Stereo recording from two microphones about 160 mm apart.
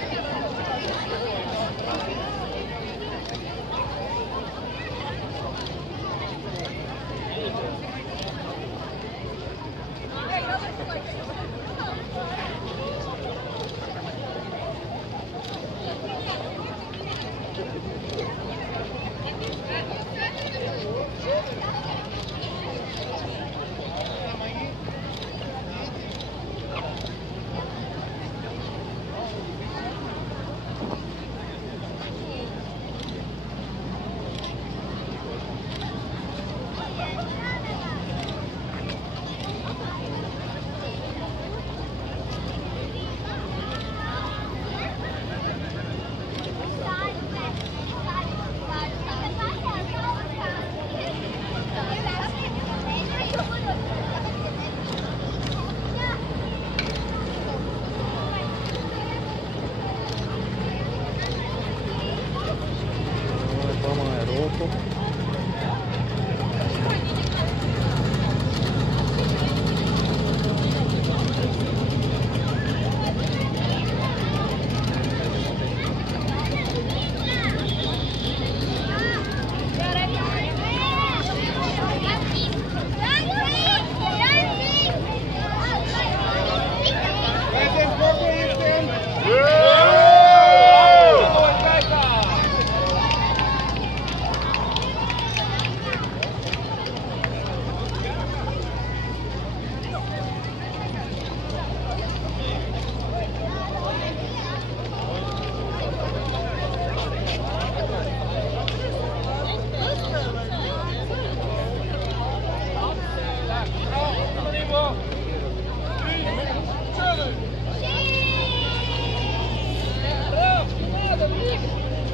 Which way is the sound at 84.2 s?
15° left (ahead or behind).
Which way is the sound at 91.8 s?
60° left (ahead or behind).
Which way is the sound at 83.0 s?
5° left (ahead or behind).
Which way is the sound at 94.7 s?
45° left (ahead or behind).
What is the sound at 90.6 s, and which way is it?
Run, 50° left (ahead or behind).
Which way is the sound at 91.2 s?
50° left (ahead or behind).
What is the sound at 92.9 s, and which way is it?
Run, 50° left (ahead or behind).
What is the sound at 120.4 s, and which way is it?
Vehicle, 45° left (ahead or behind).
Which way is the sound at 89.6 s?
40° left (ahead or behind).